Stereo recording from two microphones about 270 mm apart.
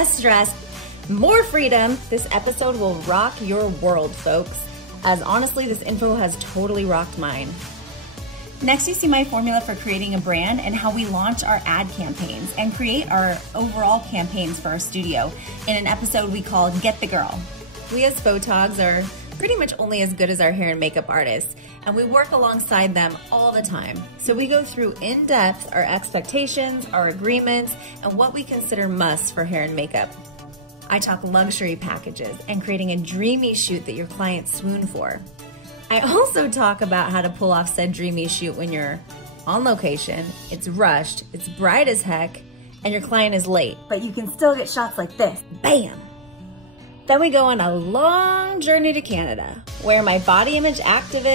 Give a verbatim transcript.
less stress, more freedom. This episode will rock your world, folks, as honestly, this info has totally rocked mine. Next, you see my formula for creating a brand and how we launch our ad campaigns and create our overall campaigns for our studio in an episode we call Get the Girl. We as photogs are pretty much only as good as our hair and makeup artists, and we work alongside them all the time. So we go through in depth our expectations, our agreements, and what we consider musts for hair and makeup. I talk luxury packages and creating a dreamy shoot that your clients swoon for. I also talk about how to pull off said dreamy shoot when you're on location, it's rushed, it's bright as heck, and your client is late, but you can still get shots like this, bam! Then we go on a long journey to Canada, where my body image activist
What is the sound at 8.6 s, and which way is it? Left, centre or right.
A woman's voice, right.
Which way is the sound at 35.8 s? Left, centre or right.
Right.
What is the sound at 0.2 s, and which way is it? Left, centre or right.
A woman's voice, right.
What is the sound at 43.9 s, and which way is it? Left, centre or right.
A woman's voice, centre.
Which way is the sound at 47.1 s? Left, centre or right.
Right.